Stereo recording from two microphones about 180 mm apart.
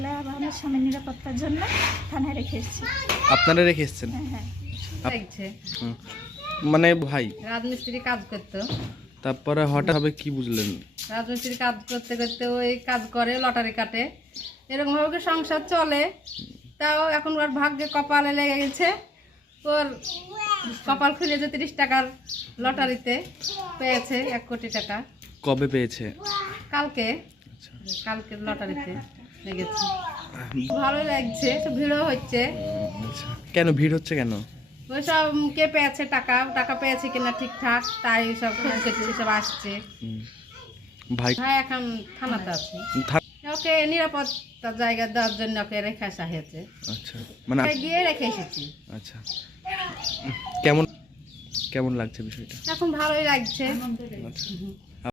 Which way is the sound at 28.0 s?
10° right (ahead or behind).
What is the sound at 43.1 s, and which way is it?
Chicken, 5° right (ahead or behind).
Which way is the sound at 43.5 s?
10° right (ahead or behind).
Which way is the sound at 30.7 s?
10° right (ahead or behind).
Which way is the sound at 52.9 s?
20° right (ahead or behind).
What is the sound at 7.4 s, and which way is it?
Speech, 10° right (ahead or behind).